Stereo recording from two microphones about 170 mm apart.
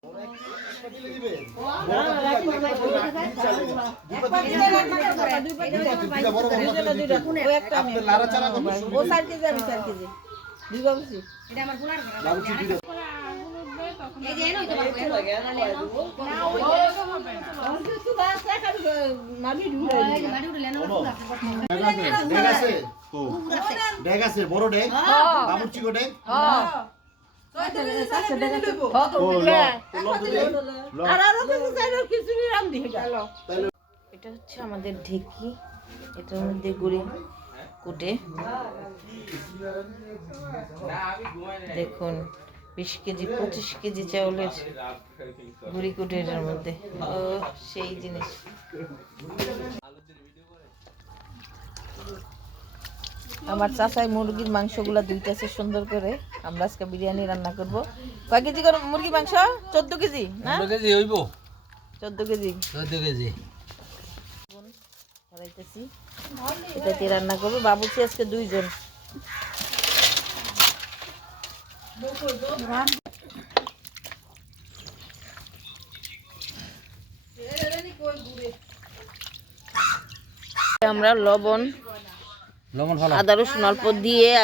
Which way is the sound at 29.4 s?
15° right (ahead or behind).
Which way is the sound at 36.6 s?
10° right (ahead or behind).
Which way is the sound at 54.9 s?
20° right (ahead or behind).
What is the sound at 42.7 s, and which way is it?
Speech, 10° right (ahead or behind).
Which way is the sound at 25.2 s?
10° left (ahead or behind).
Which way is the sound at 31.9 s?
Centre (ahead or behind).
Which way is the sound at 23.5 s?
55° right (ahead or behind).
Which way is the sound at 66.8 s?
15° left (ahead or behind).